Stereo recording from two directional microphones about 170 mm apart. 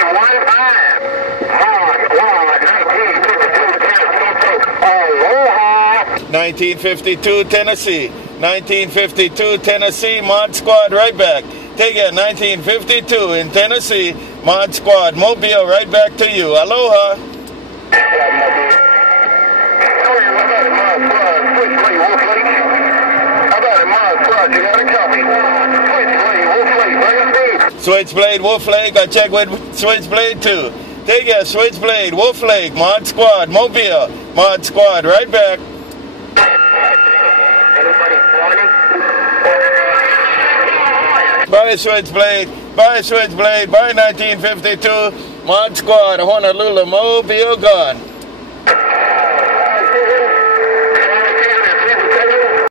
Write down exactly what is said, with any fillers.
One time. nineteen fifty-two Tennessee. nineteen fifty-two Tennessee. Mod Squad right back. Take it. nineteen fifty-two in Tennessee. Mod Squad. Mobile right back to you. Aloha. Switchblade, Wolf Lake. I check with Switchblade too. Take it. Switchblade, Wolf Lake. Mod Squad. Mobile. Mod Squad right back. Bye Switchblade, bye Switchblade, bye nineteen fifty-two, Mod Squad, Honolulu, Mobile gone.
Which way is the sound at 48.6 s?
50° right (ahead or behind).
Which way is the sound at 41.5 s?
30° right (ahead or behind).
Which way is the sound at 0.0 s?
50° right (ahead or behind).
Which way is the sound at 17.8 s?
50° right (ahead or behind).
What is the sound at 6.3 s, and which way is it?
Speech, 30° right (ahead or behind).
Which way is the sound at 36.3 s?
50° right (ahead or behind).